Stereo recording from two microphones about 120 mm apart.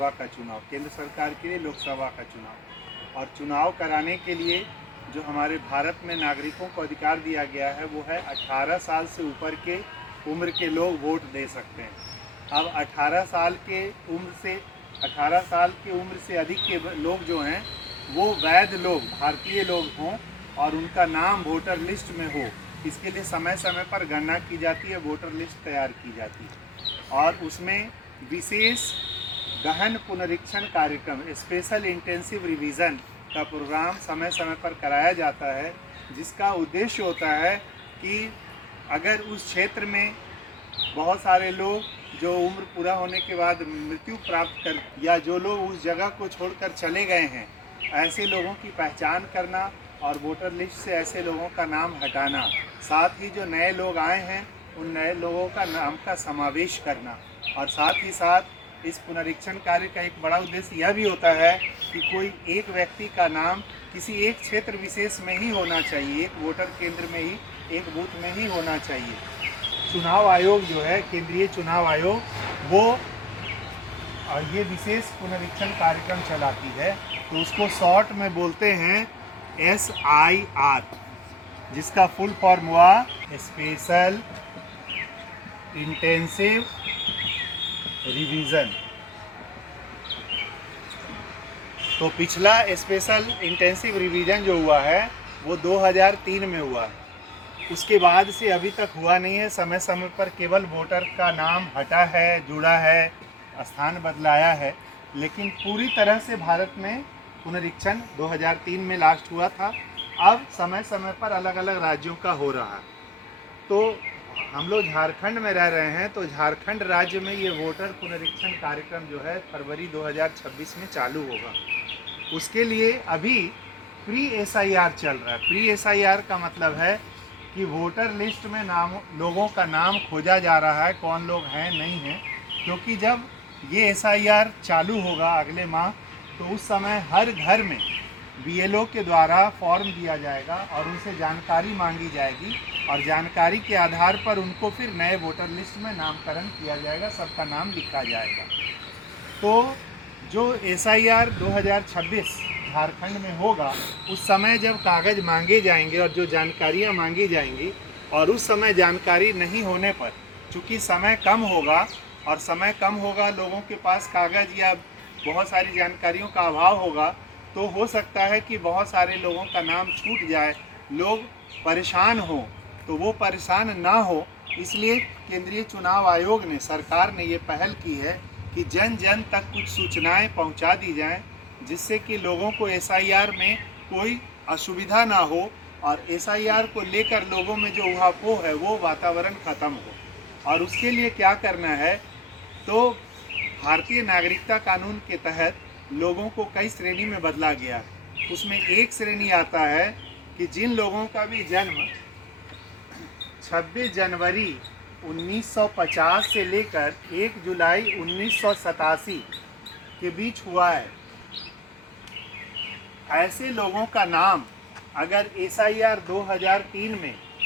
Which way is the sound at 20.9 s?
20° right (ahead or behind).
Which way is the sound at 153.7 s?
50° right (ahead or behind).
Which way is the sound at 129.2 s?
40° right (ahead or behind).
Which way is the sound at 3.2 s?
15° right (ahead or behind).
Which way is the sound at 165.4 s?
30° right (ahead or behind).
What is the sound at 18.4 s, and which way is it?
Speech, 20° right (ahead or behind).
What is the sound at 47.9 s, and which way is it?
Speech, 20° right (ahead or behind).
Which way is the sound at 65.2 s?
20° right (ahead or behind).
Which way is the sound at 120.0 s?
25° right (ahead or behind).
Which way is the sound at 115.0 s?
30° right (ahead or behind).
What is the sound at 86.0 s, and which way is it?
Speech, 15° right (ahead or behind).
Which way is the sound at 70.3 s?
20° right (ahead or behind).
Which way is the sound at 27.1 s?
15° right (ahead or behind).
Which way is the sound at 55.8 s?
20° right (ahead or behind).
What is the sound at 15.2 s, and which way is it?
Speech, 20° right (ahead or behind).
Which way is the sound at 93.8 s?
20° right (ahead or behind).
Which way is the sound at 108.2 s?
35° right (ahead or behind).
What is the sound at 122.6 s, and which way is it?
Speech, 35° right (ahead or behind).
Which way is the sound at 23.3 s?
20° right (ahead or behind).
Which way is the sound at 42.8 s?
20° right (ahead or behind).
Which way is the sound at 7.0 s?
15° right (ahead or behind).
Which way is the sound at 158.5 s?
40° right (ahead or behind).